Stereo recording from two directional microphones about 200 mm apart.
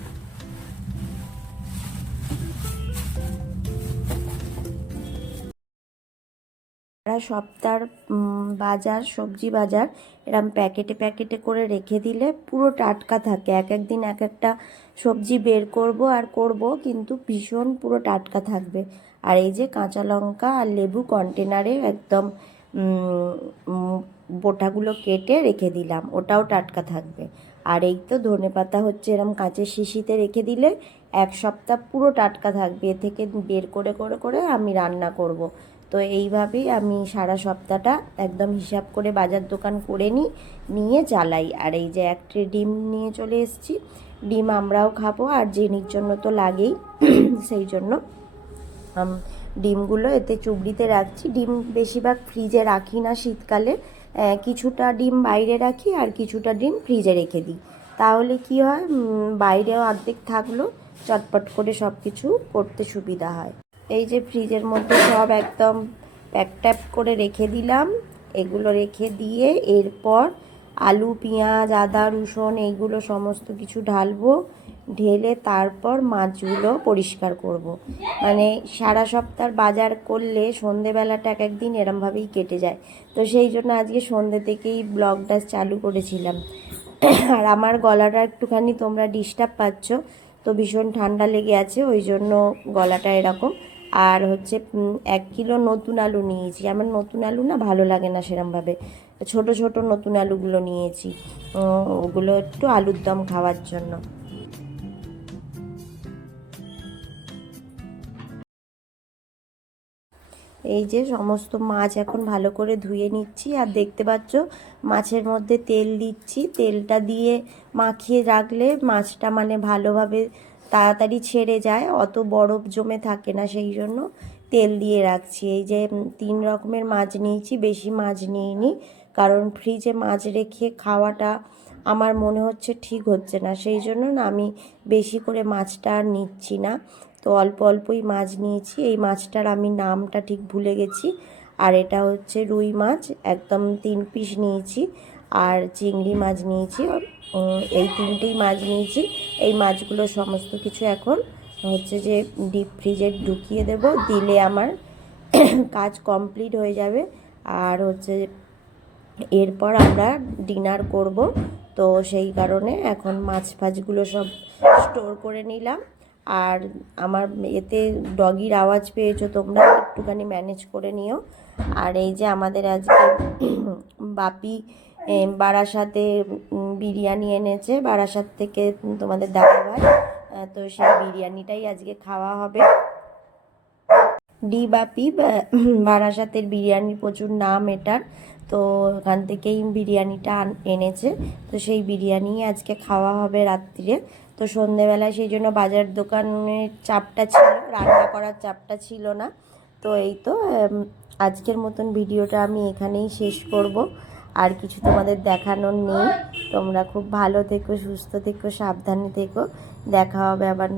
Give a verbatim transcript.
সপ্তাহের বাজার, সবজি বাজার এরম প্যাকেটে প্যাকেটে করে রেখে দিলে পুরো টাটকা থাকে। এক এক দিন এক একটা সবজি বের করব আর করব, কিন্তু ভীষণ পুরো টাটকা থাকবে। আর এই যে কাঁচা লঙ্কা আর লেবু কন্টেনারে একদম বোটাগুলো কেটে রেখে দিলাম, ওটাও টাটকা থাকবে। আর এই তো ধনেপাতা হচ্ছে এরম কাঁচের শিশিতে রেখে দিলে এক সপ্তাহ পুরো টাটকা থাকবে। এ থেকে বের করে করে করে আমি রান্না করব। তো এইভাবেই আমি সারা সপ্তাহটা একদম হিসাব করে বাজার দোকান করে নিই, নিয়ে চালাই। আর এই যে এক ট্রে ডিম নিয়ে চলে এসেছি, ডিম আমরাও খাবো আর জেনির জন্য তো লাগেই, সেই জন্য ডিমগুলো এতে চুবড়িতে রাখছি। ডিম বেশিরভাগ ফ্রিজে রাখি না শীতকালে, কিছুটা ডিম বাইরে রাখি আর কিছুটা ডিম ফ্রিজে রেখে দিই। তাহলে কি হয়, বাইরেও অর্ধেক থাকলো, চটপট করে সব কিছু করতে সুবিধা হয়। এই যে ফ্রিজের মধ্যে সব একদম প্যাক ট্যাপ করে রেখে দিলাম। এগুলো রেখে দিয়ে এরপর আলু, পেঁয়াজ, আদা, রসুন এইগুলো সমস্ত কিছু ঢালবো। ঢেলে তারপর মাছগুলো পরিষ্কার করব। মানে সারা সপ্তাহ বাজার করলে সন্ধেবেলাটা এক একদিন এরমভাবেই কেটে যায়। তো সেই জন্য আজকে সন্ধে থেকেই ব্লগটা চালু করেছিলাম। আর আমার গলাটা একটুখানি তোমরা ডিস্টার্ব পাচ্ছ, তো ভীষণ ঠান্ডা লেগে আছে, ওই জন্য গলাটা এরকম। আর হচ্ছে এক কিলো নতুন আলু নিয়েছি। আমার নতুন আলু না ভালো লাগে না সেরমভাবে, ছোট ছোট নতুন আলুগুলো নিয়েছি, ওগুলো একটু আলুর দম খাওয়ার জন্য। এই যে সমস্ত মাছ এখন ভালো করে ধুয়ে নিচ্ছি। আর দেখতে পাচ্ছ মাছের মধ্যে তেল দিচ্ছি। তেলটা দিয়ে মাখিয়ে রাখলে মাছটা মানে ভালোভাবে তাড়াতাড়ি ছেড়ে যায়, অত বরফ জমে থাকে না, সেই জন্য তেল দিয়ে রাখছি। এই যে তিন রকমের মাছ নিয়েছি, বেশি মাছ নিইনি, কারণ ফ্রিজে মাছ রেখে খাওয়াটা আমার মনে হচ্ছে ঠিক হচ্ছে না, সেই জন্য না আমি বেশি করে মাছটা আর নিচ্ছি না। তো অল্প অল্পই মাছ নিয়েছি। এই মাছটার আমি নামটা ঠিক ভুলে গেছি। আর এটা হচ্ছে রুই মাছ, একদম তিন পিস নিয়েছি। আর চিংড়ি মাছ নিয়েছি, এই তিনটেই মাছ নিয়েছি। এই মাছগুলো সমস্ত কিছু এখন হচ্ছে যে ডিপ ফ্রিজে ঢুকিয়ে দেব, দিলে আমার কাজ কমপ্লিট হয়ে যাবে। আর হচ্ছে এরপর আমরা ডিনার করব, তো সেই কারণে এখন মাছ ফাছগুলো সব স্টোর করে নিলাম। আর আমার এতে ডগির আওয়াজ পেয়েছো তোমরা, একটুখানি ম্যানেজ করে নিও। আর এই যে আমাদের আজকে বাপি বারাসাতে বিরিয়ানি এনেছে, বারাসাত থেকে তোমাদের দাদাভাই, তো সেই বিরিয়ানিটাই আজকে খাওয়া হবে। ডি বাপি বারাসাতের বিরিয়ানির প্রচুর নাম এটার, তো ওখান থেকেই বিরিয়ানিটা এনেছে, তো সেই বিরিয়ানি আজকে খাওয়া হবে রাত্রিরে। তো সন্ধেবেলায় সেই জন্য বাজার দোকানের চাপটা ছিল, রান্না করার চাপটা ছিল না। তো এই তো আজকের মতন ভিডিওটা আমি এখানেই শেষ করব, আর কিছু তোমাদের দেখানোর নেই। তোমরা খুব ভালো থেকো, সুস্থ থেকো, সাবধানে থেকো। দেখা হবে আবার।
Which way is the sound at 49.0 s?
15° right (ahead or behind).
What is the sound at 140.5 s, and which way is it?
Speech, 30° right (ahead or behind).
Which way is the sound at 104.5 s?
Centre (ahead or behind).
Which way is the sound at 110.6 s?
25° right (ahead or behind).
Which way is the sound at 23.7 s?
20° right (ahead or behind).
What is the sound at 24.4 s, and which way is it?
A woman's voice, 25° right (ahead or behind).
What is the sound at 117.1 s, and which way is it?
A woman's voice, 30° right (ahead or behind).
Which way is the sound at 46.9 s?
25° right (ahead or behind).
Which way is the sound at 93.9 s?
25° right (ahead or behind).